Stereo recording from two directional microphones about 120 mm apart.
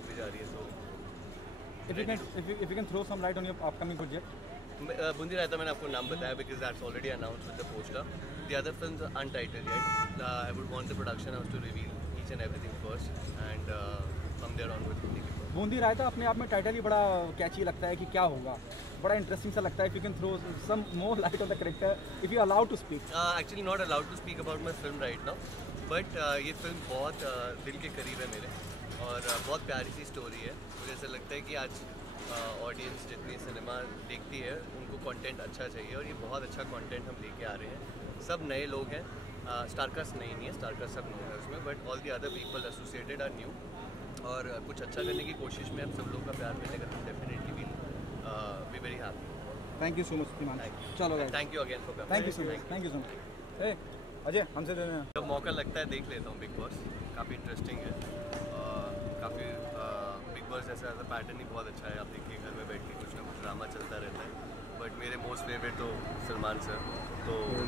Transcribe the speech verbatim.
भी जा रही है। तो if you can if you, if you can throw some light on your upcoming project. uh, boondi raita मैंने आपको नाम बताया because that's already announced with the poster. The other films are untitled yet. uh, I would want the production house to reveal each and everything first and uh, from there onwards we'll take it. Boondi raita अपने आप में title ही बड़ा कैची लगता है कि क्या होगा, बड़ा इंटरेस्टिंग सा लगता है. If you can throw some more light on the character, if you are allowed to speak. uh, Actually not allowed to speak about my film right now, but uh, ये फिल्म बहुत uh, दिल के करीब है मेरे और uh, बहुत प्यारी सी स्टोरी है. मुझे ऐसा लगता है कि आज ऑडियंस uh, जितनी सिनेमा देखती है उनको कंटेंट अच्छा चाहिए और ये बहुत अच्छा कंटेंट हम लेके आ रहे हैं. सब नए लोग हैं, स्टारकास्ट नहीं नहीं है, स्टारकास्ट सब लोग हैं उसमें, but all the other people associated are new और uh, कुछ अच्छा करने की कोशिश में हम सब लोग का प्यार मिलेगा तो definitely will be very happy. Thank you so much इमान. चलो thank you again for coming. Thank you so much. Thank you so much. ए अजय हमसे दे देना. जब मौका लगता है देख लेता हूँ बिग बॉस, काफ़ी इंटरेस्टिंग है, काफ़ी बिग बॉस जैसा एज अ पैटर्न ही बहुत अच्छा है. आप देखिए घर में बैठ के कुछ ना कुछ ड्रामा चलता रहता है, बट मेरे मोस्ट फेवरेट तो सलमान सर, तो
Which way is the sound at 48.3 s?
5° left (ahead or behind).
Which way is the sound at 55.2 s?
5° right (ahead or behind).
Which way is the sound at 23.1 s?
Centre (ahead or behind).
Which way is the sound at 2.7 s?
40° left (ahead or behind).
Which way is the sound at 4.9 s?
5° left (ahead or behind).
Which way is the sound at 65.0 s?
5° right (ahead or behind).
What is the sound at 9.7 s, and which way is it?
Speech, 25° left (ahead or behind).